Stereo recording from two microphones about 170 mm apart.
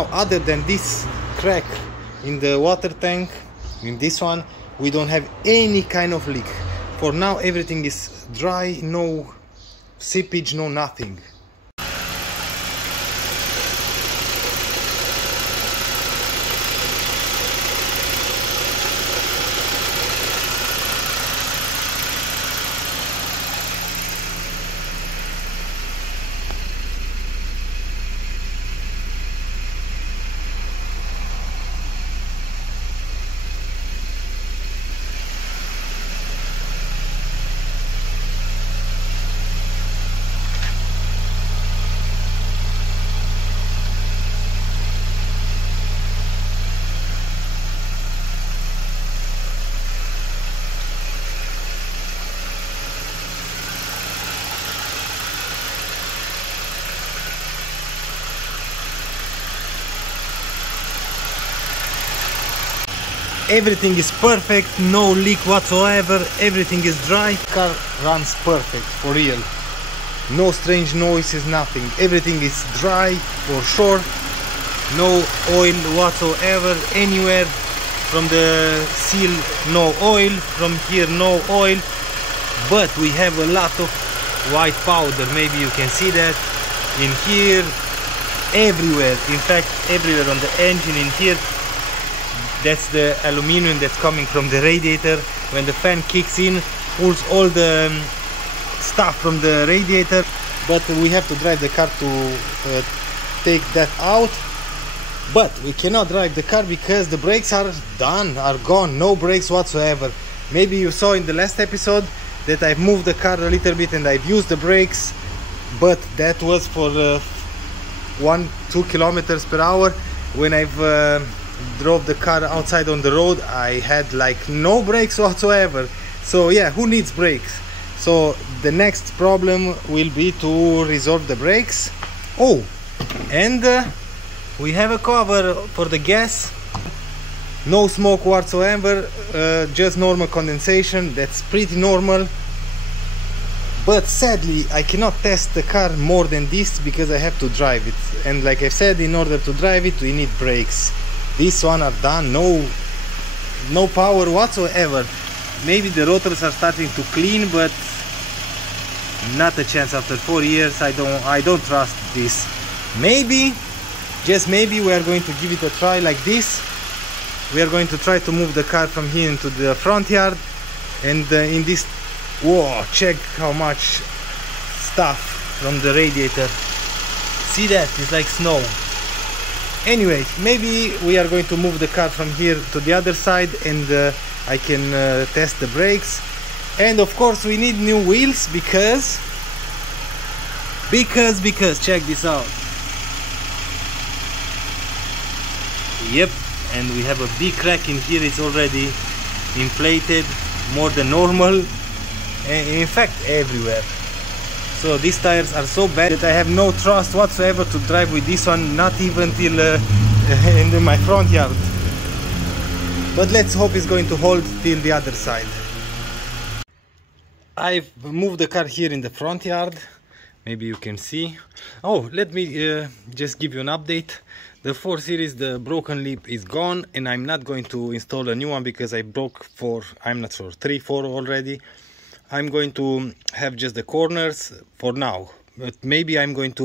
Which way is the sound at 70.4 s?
20° left (ahead or behind).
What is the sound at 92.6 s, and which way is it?
Speech, 10° left (ahead or behind).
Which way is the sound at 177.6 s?
5° left (ahead or behind).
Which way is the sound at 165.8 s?
20° left (ahead or behind).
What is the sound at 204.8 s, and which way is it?
Speech, 10° left (ahead or behind).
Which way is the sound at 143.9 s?
25° left (ahead or behind).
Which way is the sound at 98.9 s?
20° left (ahead or behind).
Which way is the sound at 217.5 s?
10° left (ahead or behind).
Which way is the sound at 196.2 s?
10° left (ahead or behind).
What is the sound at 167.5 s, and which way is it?
Speech, 15° left (ahead or behind).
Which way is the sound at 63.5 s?
20° left (ahead or behind).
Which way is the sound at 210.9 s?
5° left (ahead or behind).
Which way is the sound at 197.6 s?
10° left (ahead or behind).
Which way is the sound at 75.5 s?
10° left (ahead or behind).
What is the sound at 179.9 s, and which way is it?
Speech, 10° left (ahead or behind).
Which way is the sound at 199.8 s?
15° left (ahead or behind).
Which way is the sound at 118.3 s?
20° left (ahead or behind).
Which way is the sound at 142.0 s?
20° left (ahead or behind).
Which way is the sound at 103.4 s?
25° left (ahead or behind).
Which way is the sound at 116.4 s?
40° left (ahead or behind).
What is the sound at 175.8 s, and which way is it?
Speech, 20° left (ahead or behind).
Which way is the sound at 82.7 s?
10° left (ahead or behind).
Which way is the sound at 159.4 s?
15° left (ahead or behind).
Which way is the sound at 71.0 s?
20° left (ahead or behind).